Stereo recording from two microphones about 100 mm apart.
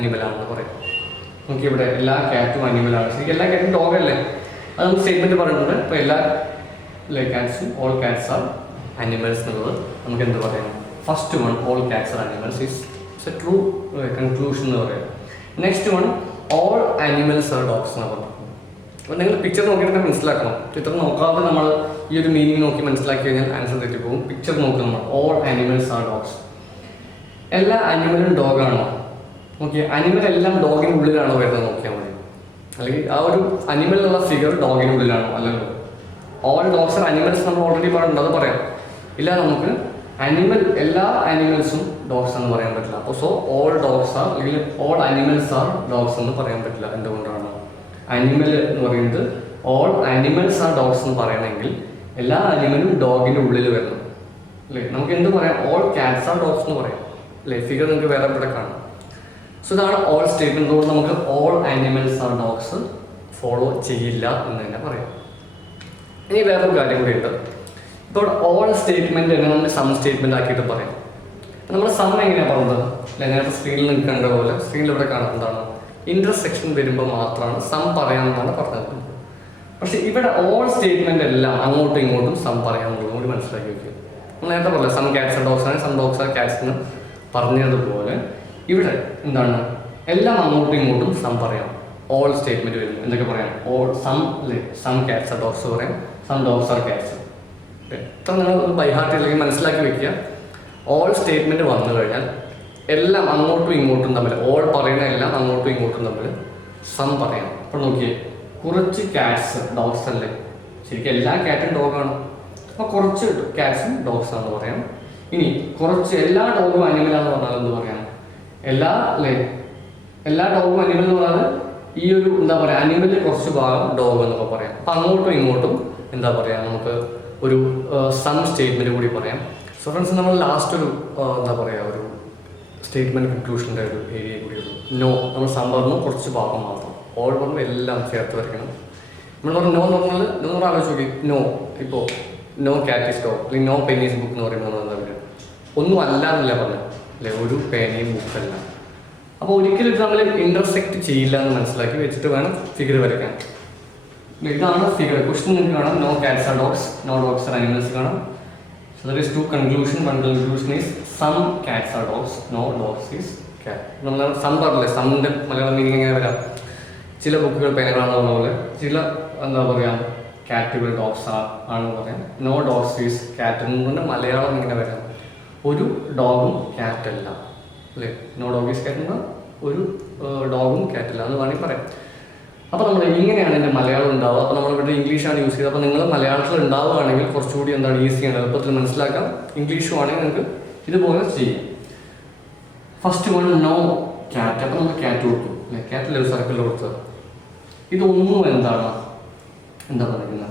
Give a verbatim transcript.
അനിമലാണെന്ന് പറയും. നമുക്ക് ഇവിടെ എല്ലാ ക്യാറ്റും അനിമലാണ്. ശരിക്കും എല്ലാ ക്യാറ്റും ഡോഗല്ലേ, അത് നമുക്ക് സ്റ്റേറ്റ്മെന്റ് പറഞ്ഞിട്ടുണ്ട്. അപ്പോൾ എല്ലാ ക്യാറ്റ്സും ഓൾ ക്യാറ്റ്സ് ആർ അനിമൽസ് എന്നുള്ളത് നമുക്ക് എന്ത് പറയാം? First one all cats R animals is A true conclusion എന്ന് പറയാം. Next one all animals R dogs എന്ന് പറഞ്ഞു. അപ്പോൾ നിങ്ങൾ പിക്ചർ നോക്കിയിട്ട് മനസ്സിലാക്കണം. ചിത്രം നോക്കാതെ നമ്മൾ ഈ ഒരു മീനിങ് നോക്കി മനസ്സിലാക്കി കഴിഞ്ഞാൽ ആൻസർ തെറ്റിപ്പോകും. പിക്ചർ നോക്കുക നമ്മൾ. All animals R dogs. എല്ലാ അനിമലും ഡോഗാണോ? ഓക്കെ, അനിമൽ എല്ലാം ഡോഗിൻ്റെ ഉള്ളിലാണോ വരുന്നത് നോക്കിയാൽ മതി. അല്ലെങ്കിൽ ആ ഒരു അനിമലിലുള്ള ഫിഗർ ഡോഗിൻ്റെ ഉള്ളിലാണോ? അല്ലല്ലോ. ഓൾ ഡോഗ്സ് ആർ അനിമൽസ് നമ്മൾ ഓൾറെഡി പറഞ്ഞിട്ടുണ്ട്, അത് പറയാം. ഇല്ല, നമുക്ക് അനിമൽ എല്ലാ അനിമൽസും ഡോഗ്സ് എന്ന് പറയാൻ പറ്റില്ല. അപ്പോൾ സോ ഓൾ ഡോഗ്സ് ആർ അല്ലെങ്കിൽ ഓൾ അനിമൽസ് ആർ ഡോഗ്സ് എന്ന് പറയാൻ പറ്റില്ല. എന്തുകൊണ്ടാണ്? അനിമൽ എന്ന് പറയുന്നത് ഓൾ അനിമൽസ് ആർ ഡോഗ്സ് എന്ന് പറയണമെങ്കിൽ എല്ലാ അനിമലും ഡോഗിൻ്റെ ഉള്ളിൽ വരണം അല്ലേ. നമുക്ക് എന്ത് പറയാം? ഓൾ ക്യാറ്റ്സ് ആർ ഡോഗ്സ് എന്ന് പറയാം അല്ലേ. ഫിഗർ നിങ്ങൾക്ക് വേറെ ഇവിടെ കാണാം. സോ ഇതാണ് ഓൾ സ്റ്റേറ്റ്മെന്റ്. അതുകൊണ്ട് നമുക്ക് all animals R dogs follow ചെയ്യില്ല എന്ന് തന്നെ പറയാം. ഇനി വേറൊരു കാര്യം കൂടി ഉണ്ട്. ഇപ്പോൾ ഓൾ സ്റ്റേറ്റ്മെന്റ് തന്നെ നമ്മൾ സം സ്റ്റേറ്റ്മെന്റ് ആക്കിയിട്ട് പറയാം. നമ്മൾ സം എങ്ങനെയാണ് പറഞ്ഞത്? അല്ലെ, നേരത്തെ സ്ക്രീനിൽ നിങ്ങൾക്ക് കണ്ട പോലെ സ്ക്രീനിൽ ഇവിടെ കാണാം എന്താണ് ഇന്റർസെക്ഷൻ വരുമ്പോൾ മാത്രമാണ് സം പറയാമെന്നാണ് പറഞ്ഞത്. പക്ഷെ ഇവിടെ ഓൾ സ്റ്റേറ്റ്മെന്റ് എല്ലാം അങ്ങോട്ടും ഇങ്ങോട്ടും സം പറയാമെന്നുള്ളതും കൂടി മനസ്സിലാക്കി വെക്കുക. നമ്മൾ നേരത്തെ പറഞ്ഞില്ല സം ക്യാറ്റ്സ് ആർ ഡോഗ്സ് ആണ്, സം ഡോഗ്സ് ആർ ക്യാറ്റ്സ് എന്ന് പറഞ്ഞതുപോലെ ഇവിടെ എന്താണ് എല്ലാം അങ്ങോട്ടും ഇങ്ങോട്ടും സം പറയാം. ഓൾ സ്റ്റേറ്റ്മെന്റ് വരും. എന്തൊക്കെ പറയാം? ഓൾ സം അല്ലേ, സം ക്യാറ്റ്സ് ആർ ഡോഗ്സ് പറയാം, സം ഡോഗ്സ് ആർ ക്യാറ്റ്സ്. ഇത്ര നിങ്ങൾ ബൈ ഹാർട്ട് അല്ലെങ്കിൽ മനസ്സിലാക്കി വെക്കുക. ഓൾ സ്റ്റേറ്റ്മെന്റ് വന്നു കഴിഞ്ഞാൽ എല്ലാം അങ്ങോട്ടും ഇങ്ങോട്ടും തമ്മിൽ, ഓൾ പറയുന്ന എല്ലാം അങ്ങോട്ടും ഇങ്ങോട്ടും തമ്മിൽ സം പറയാം. അപ്പോൾ നോക്കിയേ, കുറച്ച് ക്യാറ്റ്സ് ഡോഗ്സ് അല്ലേ, ശരിക്കും എല്ലാ ക്യാറ്റും ഡോഗാണ്. അപ്പോൾ കുറച്ച് ക്യാറ്റ്സും ഡോഗ്സ് ആണെന്ന് പറയാം. ഇനി കുറച്ച് എല്ലാ ഡോഗും അനിമലാന്ന് പറഞ്ഞാൽ എന്ത് പറയാം? എല്ലാ അല്ലേ, എല്ലാ ഡോഗും അനിമൽ എന്ന് പറഞ്ഞാൽ ഈ ഒരു എന്താ പറയുക അനിമലിൽ കുറച്ച് ഭാഗം ഡോഗ് എന്നൊക്കെ പറയാം. അപ്പം അങ്ങോട്ടും ഇങ്ങോട്ടും എന്താ പറയുക നമുക്ക് ഒരു സം സ്റ്റേറ്റ്മെന്റ് കൂടി പറയാം. സോ ഫ്രണ്ട്സ്, നമ്മൾ ലാസ്റ്റ് ഒരു എന്താ പറയുക ഒരു സ്റ്റേറ്റ്മെന്റ് കൺക്ലൂഷൻ്റെ ഒരു ഏരിയ കൂടി ഉള്ളൂ. നോ, നമ്മൾ സം പറഞ്ഞു കുറച്ച് ഭാഗം മാത്രം, ഓൾ പറഞ്ഞു എല്ലാം ചേർത്ത് വരയ്ക്കണം. നമ്മൾ പറഞ്ഞു നോ എന്ന് പറഞ്ഞാൽ നിങ്ങൾ ആലോചിച്ച് നോക്കി, നോ ഇപ്പോൾ നോ ക്യാറ്റ് ഈസ് ഡോഗ് അല്ലെങ്കിൽ നോ പെൻ ഈസ് ബുക്ക് എന്ന് പറയുമ്പോൾ എന്താ പറയുക ഒന്നും അല്ല എന്നല്ല പറഞ്ഞത് അല്ലേ, ഒരു പേനയും ബുക്കല്ല. അപ്പോൾ ഒരിക്കലും ഇത് നമ്മൾ ഇന്റർസെക്ട് ചെയ്യില്ല എന്ന് മനസ്സിലാക്കി വെച്ചിട്ട് വേണം ഫിഗർ വരയ്ക്കാൻ. ഇതാണ് ഫിഗർ. ക്വസ്റ്റ്യൻ നിങ്ങൾക്ക് കാണാം no cats R dogs, no dogs R animals കാണാം. So there is two conclusion. One conclusion is some cats are dogs, no dogs is cat. നമ്മൾ സം പറഞ്ഞില്ലേ, സമ്മിൻ്റെ മലയാളം മീനിങ് എങ്ങനെ വരാം? ചില ബുക്കുകൾ പേനകളാണെന്ന് പറഞ്ഞ പോലെ ചില എന്താ പറയുക കാറ്റുകൾ ഡോഗ്സ് ആണെന്ന് പറയാം. നോ ഡോഗ്സ് ഈസ് ക്യാറ്റ് എന്നുകൊണ്ട് മലയാളം എങ്ങനെ വരാം? ഒരു ഡോഗും ക്യാറ്റല്ല അല്ലേ. നോ ഡോഗ് ഈസ് ക്യാറ്റ് എന്നാൽ ഒരു ഡോഗും ക്യാറ്റല്ല എന്ന് വേണമെങ്കിൽ പറയാം. അപ്പോൾ നമ്മൾ ഇങ്ങനെയാണ് എൻ്റെ മലയാളം ഉണ്ടാവുക. അപ്പോൾ നമ്മളിവിടെ ഇംഗ്ലീഷാണ് യൂസ് ചെയ്തത്. അപ്പോൾ നിങ്ങൾ മലയാളത്തിൽ ഉണ്ടാവുകയാണെങ്കിൽ കുറച്ചുകൂടി എന്താണ് ഈസിയാണ്, എളുപ്പത്തിൽ മനസ്സിലാക്കാം. ഇംഗ്ലീഷും ആണെങ്കിൽ നിങ്ങൾക്ക് ഇതുപോലെ ചെയ്യാം. First one no cat. അപ്പോൾ നമ്മൾ ക്യാറ്റ് കൊടുക്കും അല്ലേ, ക്യാറ്റിൽ ഒരു സർക്കിൾ കൊടുത്തത്. ഇതൊന്നും എന്താണ് എന്താ പറയുന്നത്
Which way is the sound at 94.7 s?
15° left (ahead or behind).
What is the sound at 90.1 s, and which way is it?
A man's voice, 15° left (ahead or behind).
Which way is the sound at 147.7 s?
15° left (ahead or behind).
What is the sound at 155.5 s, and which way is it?
Speech, 15° left (ahead or behind).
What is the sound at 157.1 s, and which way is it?
A man's voice, 15° left (ahead or behind).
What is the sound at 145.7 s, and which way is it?
Speech, 15° left (ahead or behind).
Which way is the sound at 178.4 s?
15° left (ahead or behind).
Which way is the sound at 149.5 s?
10° left (ahead or behind).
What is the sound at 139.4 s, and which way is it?
Speech, 15° left (ahead or behind).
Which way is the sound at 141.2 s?
15° left (ahead or behind).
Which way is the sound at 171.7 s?
15° left (ahead or behind).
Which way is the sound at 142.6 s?
15° left (ahead or behind).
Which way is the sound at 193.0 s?
15° left (ahead or behind).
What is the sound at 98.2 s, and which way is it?
A man's voice, 20° left (ahead or behind).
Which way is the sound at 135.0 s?
20° left (ahead or behind).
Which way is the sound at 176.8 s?
15° left (ahead or behind).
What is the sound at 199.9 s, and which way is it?
Speech, 15° left (ahead or behind).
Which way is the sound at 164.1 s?
15° left (ahead or behind).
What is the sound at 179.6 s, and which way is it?
Speech, 15° left (ahead or behind).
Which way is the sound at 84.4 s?
20° left (ahead or behind).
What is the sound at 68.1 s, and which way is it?
Speech, 15° left (ahead or behind).